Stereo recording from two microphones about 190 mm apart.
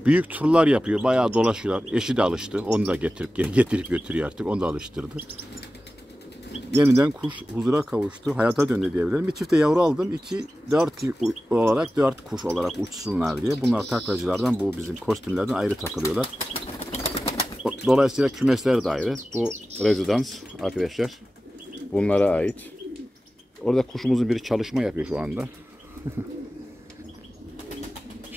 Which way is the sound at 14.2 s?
Centre (ahead or behind).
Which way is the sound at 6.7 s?
15° right (ahead or behind).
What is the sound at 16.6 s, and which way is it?
Bird flight, 35° left (ahead or behind).